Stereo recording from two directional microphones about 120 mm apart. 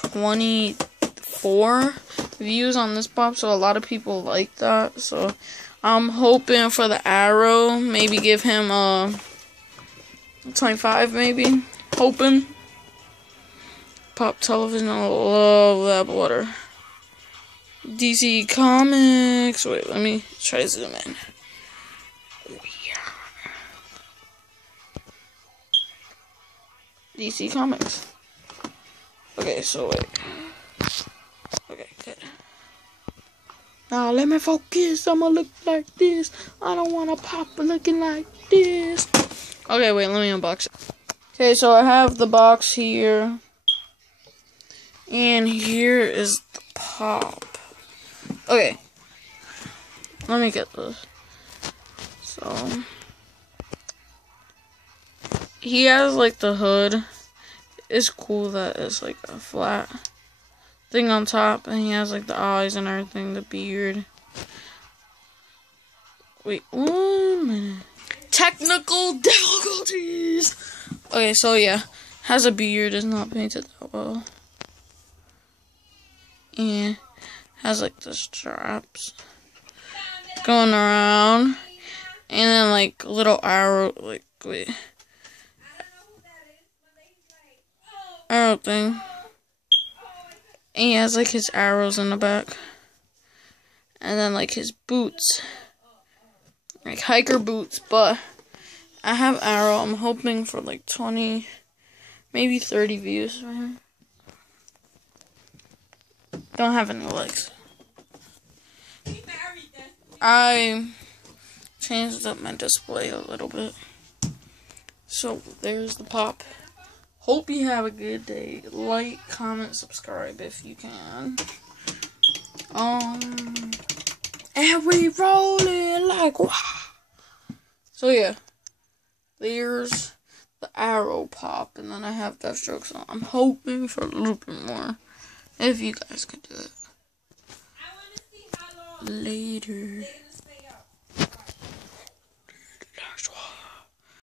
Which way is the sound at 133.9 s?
10° right (ahead or behind).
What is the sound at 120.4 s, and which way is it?
Speech, 40° right (ahead or behind).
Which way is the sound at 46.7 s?
10° right (ahead or behind).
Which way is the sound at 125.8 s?
35° right (ahead or behind).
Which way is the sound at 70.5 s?
25° left (ahead or behind).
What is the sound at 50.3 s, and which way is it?
Speech, 15° right (ahead or behind).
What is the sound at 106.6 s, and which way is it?
Speech, 10° right (ahead or behind).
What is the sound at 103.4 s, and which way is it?
Speech, 10° right (ahead or behind).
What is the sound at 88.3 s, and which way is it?
Speech, 10° left (ahead or behind).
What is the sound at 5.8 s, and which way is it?
A woman's voice, 15° right (ahead or behind).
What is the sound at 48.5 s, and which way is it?
Speech, centre (ahead or behind).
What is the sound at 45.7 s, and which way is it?
Speech, 5° left (ahead or behind).